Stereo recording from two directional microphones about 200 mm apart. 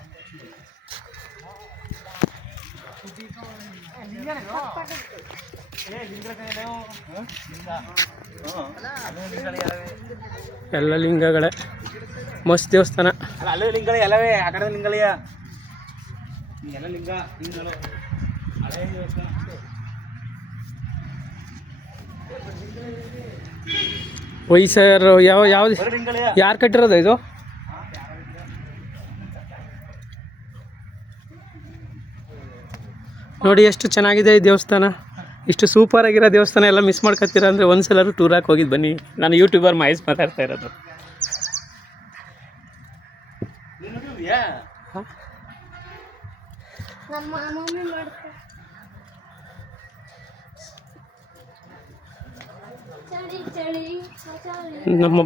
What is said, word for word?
ಎಲ್ಲ ಲಿಂಗಗಳೇ ಮಸ್ತ್ ದೇವಸ್ಥಾನ. ಅಲ್ಲೇ ಲಿಂಗಗಳೇ ಎಲ್ಲವೇ ಆ ಕಡೆ ಲಿಂಗಳೆಯ ಎಲ್ಲ ಲಿಂಗ ಲಿಂಗಗಳು ಹಳೆ ದೇವಸ್ಥಾನ. ಹೊಯ್ಸಳರು ಯಾವ ಯಾವ್ದು ಯಾರು ಕಟ್ಟಿರೋದು ಇದು? ನೋಡಿ ಎಷ್ಟು ಚೆನ್ನಾಗಿದೆ ಈ ದೇವಸ್ಥಾನ. ಇಷ್ಟು ಸೂಪರ್ ಆಗಿರೋ ದೇವಸ್ಥಾನ ಎಲ್ಲ ಮಿಸ್ ಮಾಡ್ಕೊತೀರ ಅಂದರೆ ಒಂದ್ಸಲರೂ ಟೂರ್ ಹಾಕಿ ಹೋಗಿದ್ದು ಬನ್ನಿ. ನಾನು ಯೂಟ್ಯೂಬರ್ ಮಹೇಶ್ ಮಾತಾಡ್ತಾ ಇರೋದು. ನಮ್ಮ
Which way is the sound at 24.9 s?
20° left (ahead or behind).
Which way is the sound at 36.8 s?
5° left (ahead or behind).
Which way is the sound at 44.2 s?
55° left (ahead or behind).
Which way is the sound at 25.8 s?
20° right (ahead or behind).